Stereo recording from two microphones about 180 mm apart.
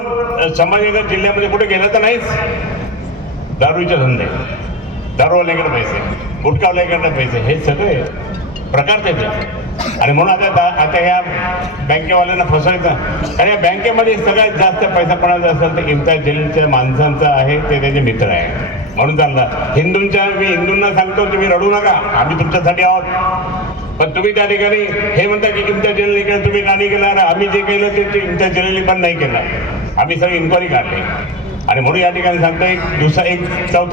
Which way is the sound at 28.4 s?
45° left (ahead or behind).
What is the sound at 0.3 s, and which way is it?
A man's voice, 50° left (ahead or behind).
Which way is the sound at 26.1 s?
45° left (ahead or behind).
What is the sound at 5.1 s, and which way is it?
A man's voice, 45° left (ahead or behind).